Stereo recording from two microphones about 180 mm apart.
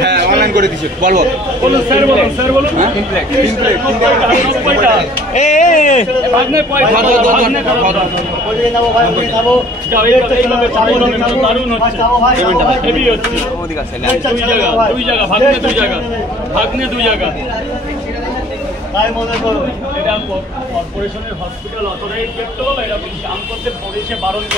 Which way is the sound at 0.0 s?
65° right (ahead or behind).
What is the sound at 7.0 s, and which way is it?
A man's voice, 50° right (ahead or behind).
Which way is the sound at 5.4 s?
45° left (ahead or behind).